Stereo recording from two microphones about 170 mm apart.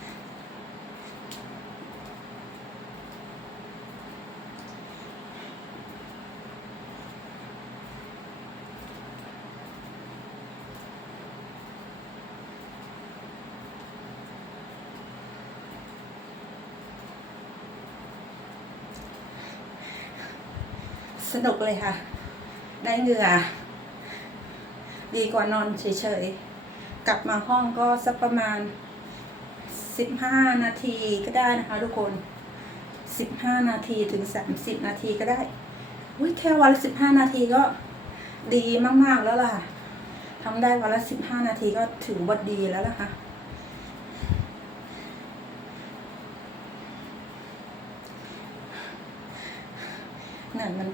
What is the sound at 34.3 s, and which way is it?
A woman's voice, 15° right (ahead or behind).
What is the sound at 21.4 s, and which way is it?
A woman's voice, 20° right (ahead or behind).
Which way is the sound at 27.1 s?
20° right (ahead or behind).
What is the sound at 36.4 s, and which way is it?
A woman's voice, 20° right (ahead or behind).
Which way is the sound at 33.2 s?
20° right (ahead or behind).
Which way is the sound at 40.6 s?
20° right (ahead or behind).